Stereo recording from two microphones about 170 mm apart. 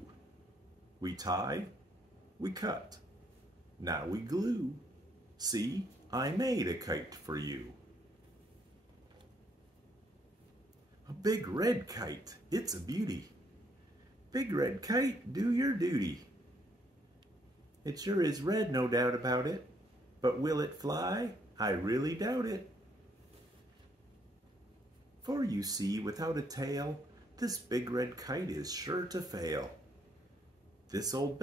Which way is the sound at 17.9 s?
20° right (ahead or behind).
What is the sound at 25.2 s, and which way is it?
Speech, 20° right (ahead or behind).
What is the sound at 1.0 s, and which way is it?
Speech, 20° right (ahead or behind).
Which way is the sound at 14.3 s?
20° right (ahead or behind).